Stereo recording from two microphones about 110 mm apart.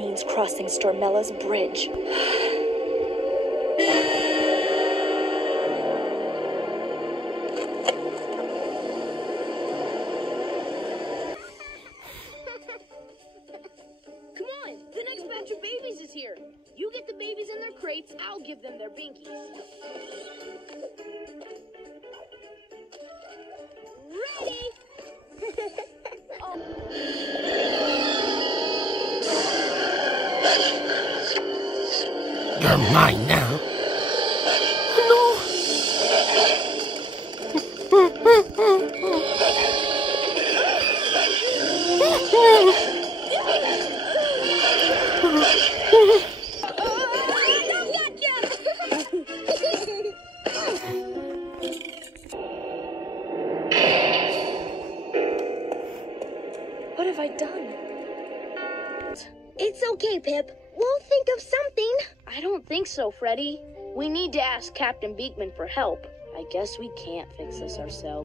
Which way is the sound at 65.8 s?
10° left (ahead or behind).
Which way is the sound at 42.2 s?
40° right (ahead or behind).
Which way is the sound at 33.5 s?
45° right (ahead or behind).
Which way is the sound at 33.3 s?
10° left (ahead or behind).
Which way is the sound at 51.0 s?
35° right (ahead or behind).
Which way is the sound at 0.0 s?
75° right (ahead or behind).